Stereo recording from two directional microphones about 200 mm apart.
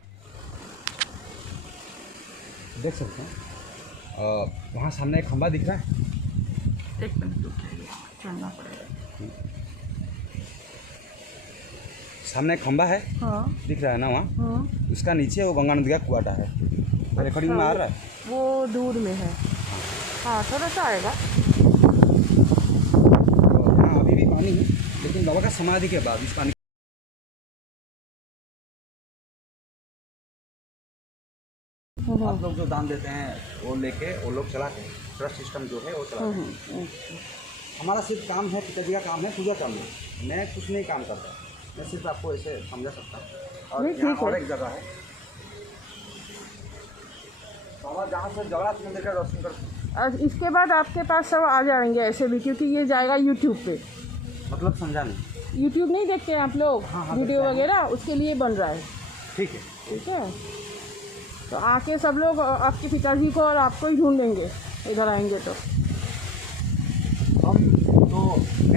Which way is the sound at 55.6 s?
25° left (ahead or behind).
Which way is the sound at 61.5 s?
25° left (ahead or behind).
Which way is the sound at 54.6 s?
10° left (ahead or behind).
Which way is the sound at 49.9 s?
15° left (ahead or behind).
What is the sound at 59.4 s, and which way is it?
A woman's voice, 15° left (ahead or behind).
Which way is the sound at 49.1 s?
5° left (ahead or behind).